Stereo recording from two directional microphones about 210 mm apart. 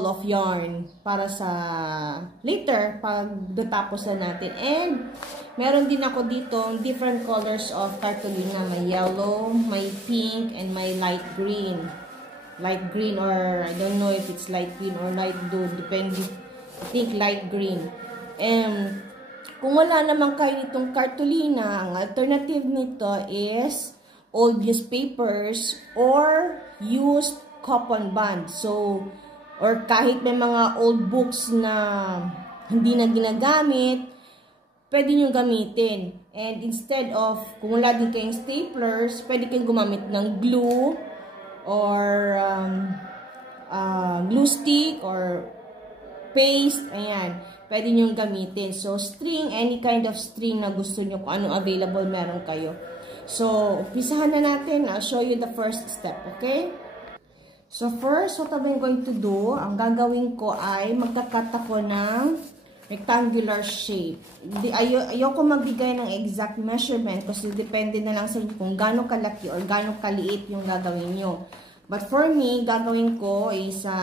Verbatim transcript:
of yarn para sa later pag datapos na natin. And meron din ako dito different colors of cartolina. May yellow, may pink, and may light green. Light green, or I don't know if it's light green or light blue, depende. I think light green. And kung wala naman kayo nitong cartolina, ang alternative nito is old newspapers or used coupon band. So, or kahit may mga old books na hindi na ginagamit, pwede nyo gamitin. And instead of, kung wala din kayong staplers, pwede kayong gumamit ng glue or um, uh, glue stick or paste. Ayan, pwede nyo gamitin. So, string, any kind of string na gusto nyo, kung anong available meron kayo. So, umpisahan na natin. I'll show you the first step, okay? So, first, what I'm going to do, ang gagawin ko ay magkakat ako ng rectangular shape. Ay ayoko magbigay ng exact measurement kasi depende na lang sa kung gaano kalaki or gaano kaliit yung gagawin nyo. But for me, gagawin ko is uh,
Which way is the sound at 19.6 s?
20° right (ahead or behind).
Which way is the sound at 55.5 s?
25° right (ahead or behind).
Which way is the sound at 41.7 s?
20° right (ahead or behind).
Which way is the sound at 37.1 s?
25° right (ahead or behind).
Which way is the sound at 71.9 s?
20° right (ahead or behind).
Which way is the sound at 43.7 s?
20° right (ahead or behind).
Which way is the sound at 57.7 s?
20° right (ahead or behind).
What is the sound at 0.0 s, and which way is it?
A woman's voice, 20° right (ahead or behind).